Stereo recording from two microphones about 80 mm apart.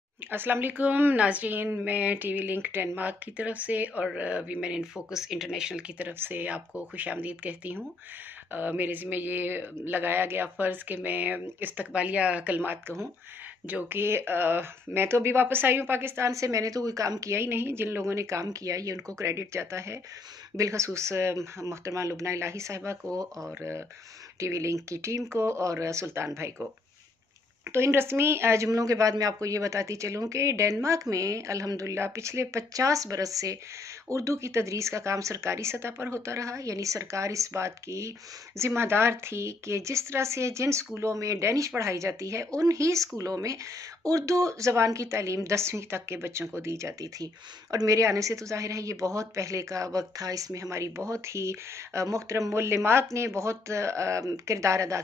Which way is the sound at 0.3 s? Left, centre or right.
Right.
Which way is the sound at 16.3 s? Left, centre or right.
Right.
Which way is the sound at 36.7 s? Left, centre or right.
Right.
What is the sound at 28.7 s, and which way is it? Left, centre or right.
A man's voice, right.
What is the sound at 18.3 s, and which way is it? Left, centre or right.
Speech, right.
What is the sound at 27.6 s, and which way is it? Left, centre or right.
Speech, right.